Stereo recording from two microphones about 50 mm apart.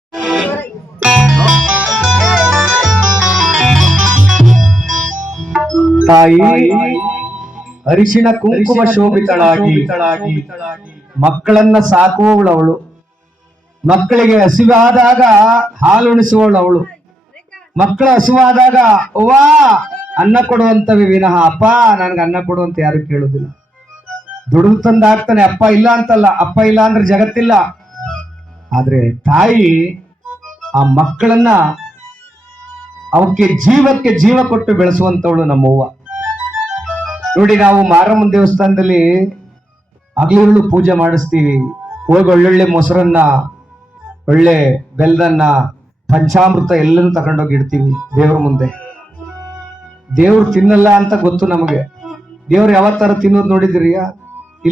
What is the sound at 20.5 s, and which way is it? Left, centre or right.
A man's voice, centre.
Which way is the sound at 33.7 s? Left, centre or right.
Centre.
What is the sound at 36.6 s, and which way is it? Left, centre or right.
Music, centre.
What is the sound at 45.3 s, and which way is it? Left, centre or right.
Speech, centre.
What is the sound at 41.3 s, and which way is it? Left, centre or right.
Speech, centre.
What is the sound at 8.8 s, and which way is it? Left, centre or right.
Speech, right.